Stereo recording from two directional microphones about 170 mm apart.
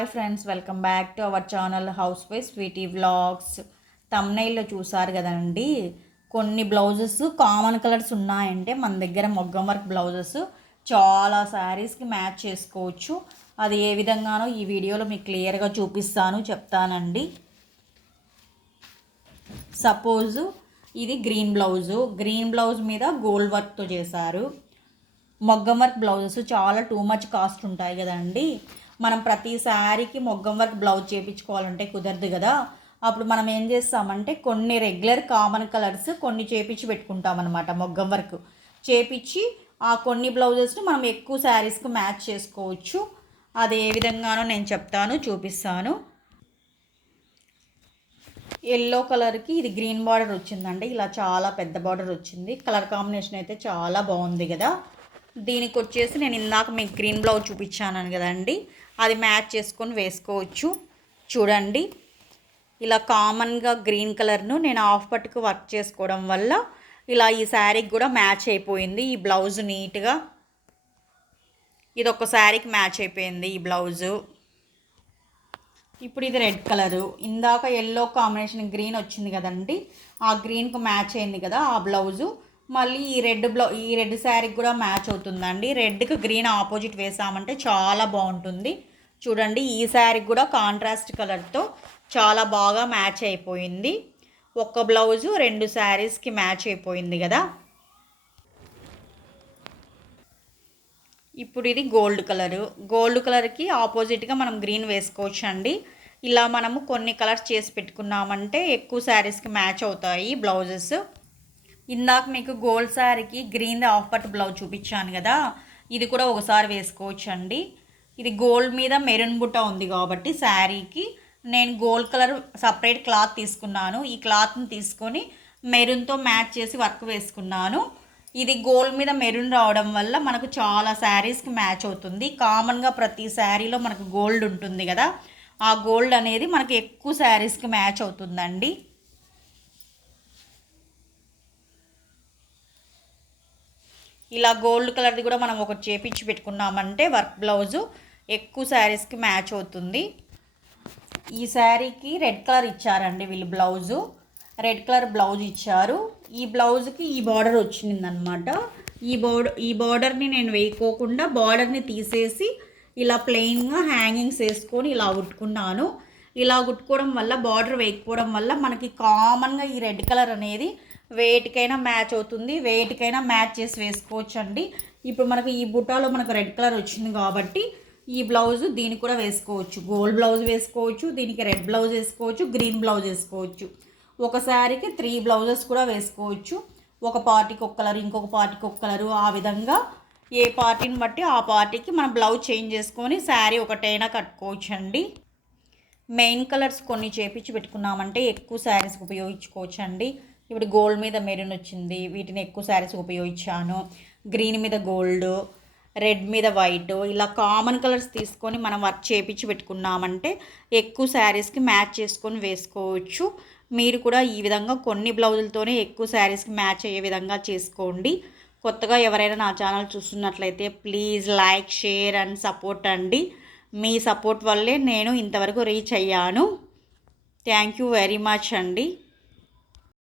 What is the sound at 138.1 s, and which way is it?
A woman's voice, 15° right (ahead or behind).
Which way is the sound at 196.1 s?
5° right (ahead or behind).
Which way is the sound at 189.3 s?
10° right (ahead or behind).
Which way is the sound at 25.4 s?
45° right (ahead or behind).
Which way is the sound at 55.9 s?
Centre (ahead or behind).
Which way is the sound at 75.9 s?
Centre (ahead or behind).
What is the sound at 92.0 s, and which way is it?
A woman's voice, 5° right (ahead or behind).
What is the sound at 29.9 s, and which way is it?
A woman's voice, 25° right (ahead or behind).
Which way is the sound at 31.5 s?
45° right (ahead or behind).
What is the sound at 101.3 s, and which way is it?
A woman's voice, 5° right (ahead or behind).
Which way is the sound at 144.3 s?
5° right (ahead or behind).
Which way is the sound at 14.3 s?
10° right (ahead or behind).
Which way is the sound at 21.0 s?
10° right (ahead or behind).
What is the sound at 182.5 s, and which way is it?
Speech, 10° right (ahead or behind).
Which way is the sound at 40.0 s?
30° right (ahead or behind).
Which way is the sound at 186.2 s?
40° right (ahead or behind).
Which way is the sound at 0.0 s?
5° right (ahead or behind).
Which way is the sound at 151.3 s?
10° right (ahead or behind).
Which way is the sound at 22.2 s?
30° right (ahead or behind).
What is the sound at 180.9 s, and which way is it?
A woman's voice, 60° right (ahead or behind).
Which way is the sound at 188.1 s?
25° right (ahead or behind).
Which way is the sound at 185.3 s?
20° right (ahead or behind).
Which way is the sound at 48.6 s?
10° right (ahead or behind).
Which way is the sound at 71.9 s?
5° right (ahead or behind).